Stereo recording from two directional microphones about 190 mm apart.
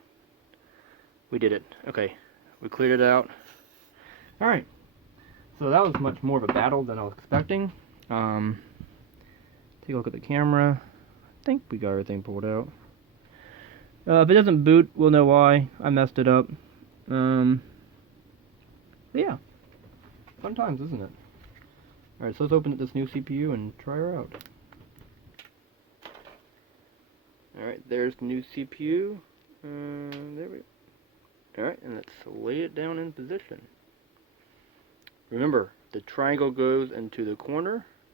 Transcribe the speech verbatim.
We did it. Okay. We cleared it out. Alright. So that was much more of a battle than I was expecting. Um, take a look at the camera. I think we got everything pulled out. Uh, if it doesn't boot, we'll know why. I messed it up. Um, yeah. Fun times, isn't it? Alright, so let's open up this new C P U and try her out. Alright, there's the new C P U. Uh, there we go. Alright, and let's lay it down in position. Remember, the triangle goes into the corner,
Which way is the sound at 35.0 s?
35° right (ahead or behind).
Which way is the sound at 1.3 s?
50° right (ahead or behind).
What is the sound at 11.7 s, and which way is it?
Speech, 25° right (ahead or behind).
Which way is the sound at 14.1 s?
35° right (ahead or behind).